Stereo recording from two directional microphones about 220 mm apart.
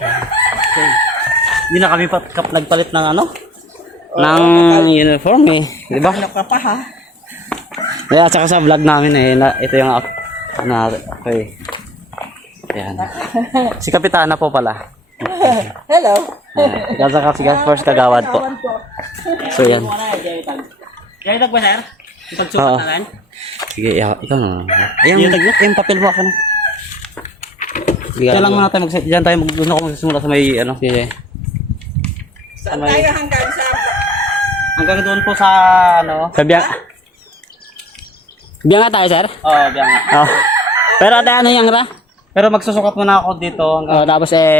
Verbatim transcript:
Okay. Hindi na kami pa nagpalit ng ano? Oh, ng uniform eh. Di ba? Ano ka pa ha? Kaya at saka sa vlog namin eh. Na, ito yung na, okay. Ayan. Si Kapitana po pala. Hello. Kaya saka si first kagawad po. So yan. Kaya tag ba sir? Pagsukat na rin? Sige, ikaw na. Ayan, yung papel mo ako na. Diyan lang muna tayo mag-set. Diyan tayo gusto ko magsisimula sa may ano. Sige. Saan tayo hanggang sa... Hanggang doon po sa ano. Sa Biang... Bianga tayo sir? Oo, Bianga. Oh. Pero ate ano yung ra? Pero magsusukat muna ako dito. Oh, tapos eh...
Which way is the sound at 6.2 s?
40° left (ahead or behind).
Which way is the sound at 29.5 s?
20° left (ahead or behind).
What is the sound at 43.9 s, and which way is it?
Speech, 25° left (ahead or behind).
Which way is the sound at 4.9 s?
40° left (ahead or behind).